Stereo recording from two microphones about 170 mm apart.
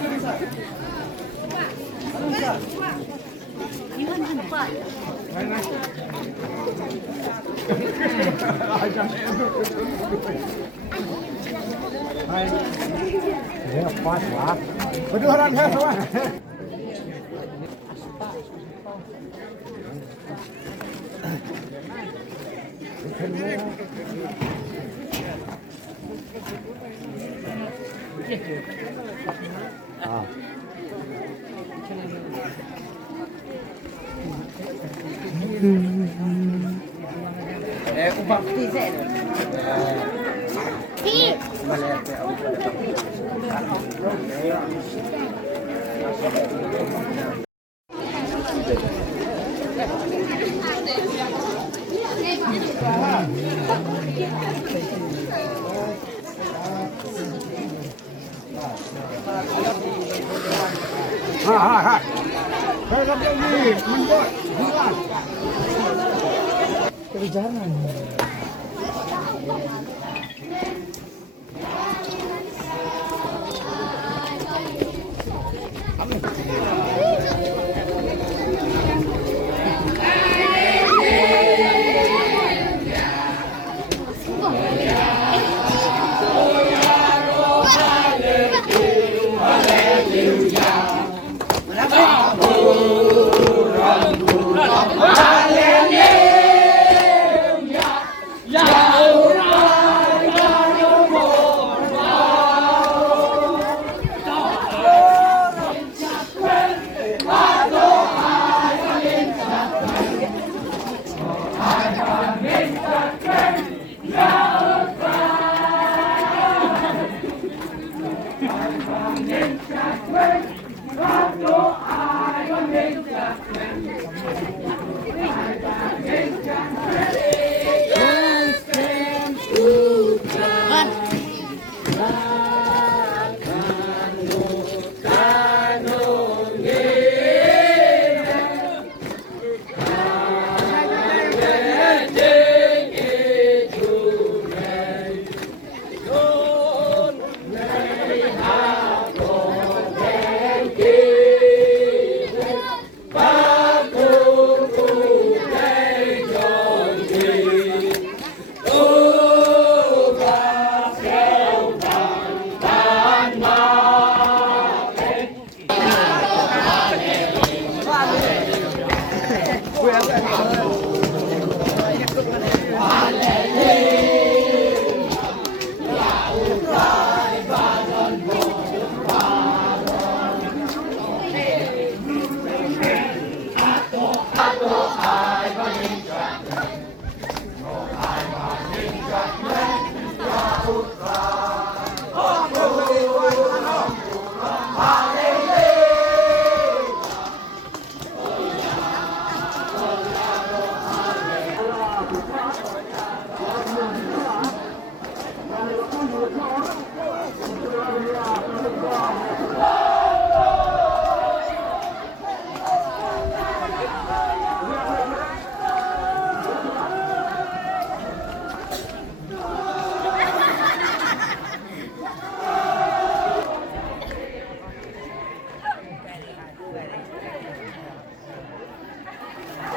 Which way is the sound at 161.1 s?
45° left (ahead or behind).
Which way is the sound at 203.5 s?
20° right (ahead or behind).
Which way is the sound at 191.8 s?
20° right (ahead or behind).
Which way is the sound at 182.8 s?
55° right (ahead or behind).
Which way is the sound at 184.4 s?
Centre (ahead or behind).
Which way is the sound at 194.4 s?
15° right (ahead or behind).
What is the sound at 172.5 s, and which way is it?
Battle cry, 20° right (ahead or behind).